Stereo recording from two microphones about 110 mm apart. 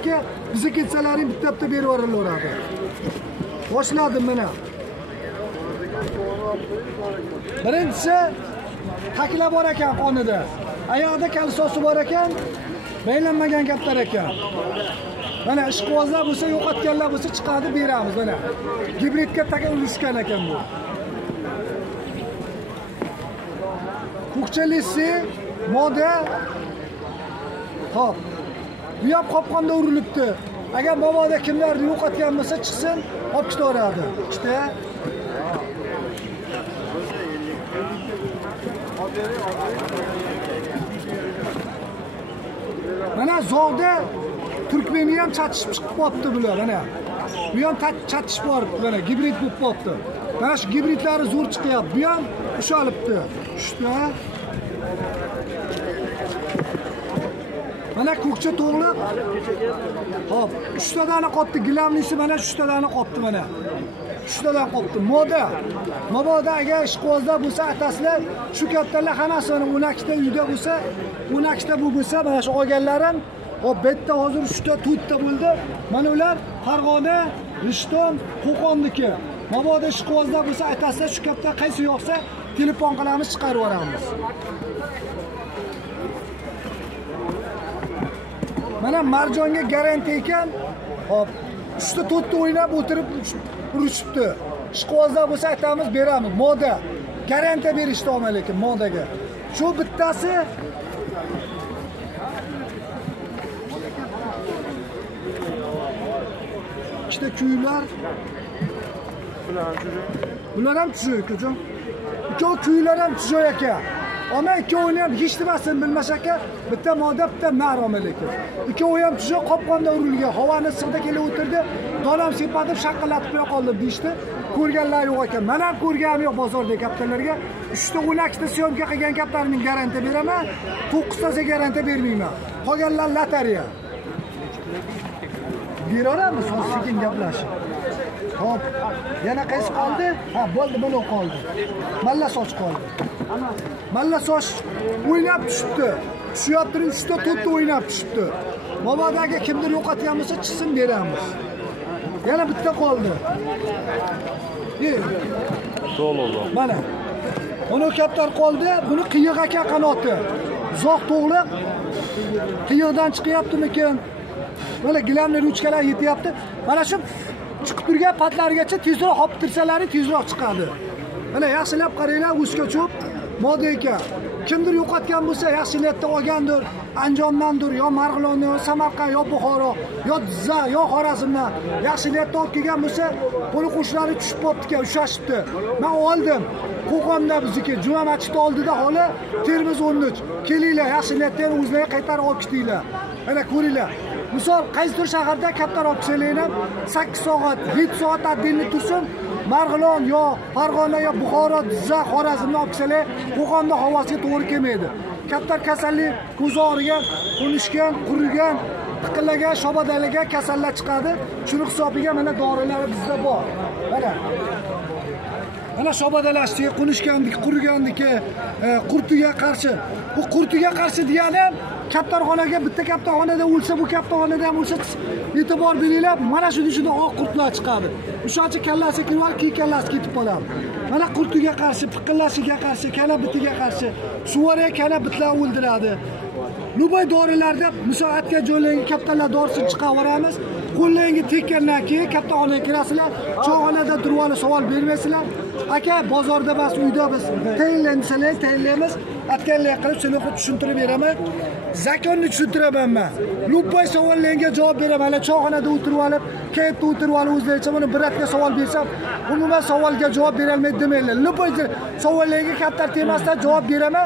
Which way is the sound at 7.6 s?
50° right (ahead or behind).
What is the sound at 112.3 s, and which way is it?
A man's voice, 35° right (ahead or behind).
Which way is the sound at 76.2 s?
90° right.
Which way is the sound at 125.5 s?
20° right (ahead or behind).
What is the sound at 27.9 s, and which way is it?
A man's voice, 45° right (ahead or behind).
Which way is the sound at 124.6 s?
30° right (ahead or behind).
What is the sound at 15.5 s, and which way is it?
Speech, 35° right (ahead or behind).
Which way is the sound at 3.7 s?
40° right (ahead or behind).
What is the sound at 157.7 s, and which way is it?
A man's voice, 85° right.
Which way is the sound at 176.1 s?
45° right (ahead or behind).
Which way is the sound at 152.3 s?
45° right (ahead or behind).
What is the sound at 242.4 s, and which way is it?
A man's voice, 50° right (ahead or behind).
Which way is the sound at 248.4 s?
70° right (ahead or behind).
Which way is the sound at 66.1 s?
45° right (ahead or behind).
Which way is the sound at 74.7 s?
90° right.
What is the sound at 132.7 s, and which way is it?
Speech, 35° right (ahead or behind).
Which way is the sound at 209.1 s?
35° right (ahead or behind).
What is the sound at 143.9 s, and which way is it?
A man's voice, 40° right (ahead or behind).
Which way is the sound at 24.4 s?
45° right (ahead or behind).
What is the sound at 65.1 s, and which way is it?
Speech, 45° right (ahead or behind).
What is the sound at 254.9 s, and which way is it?
A man's voice, 65° right (ahead or behind).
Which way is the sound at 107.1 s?
50° right (ahead or behind).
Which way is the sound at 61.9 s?
75° right (ahead or behind).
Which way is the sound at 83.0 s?
40° right (ahead or behind).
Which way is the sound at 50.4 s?
40° right (ahead or behind).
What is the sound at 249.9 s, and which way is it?
A man's voice, 90° right.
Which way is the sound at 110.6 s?
40° right (ahead or behind).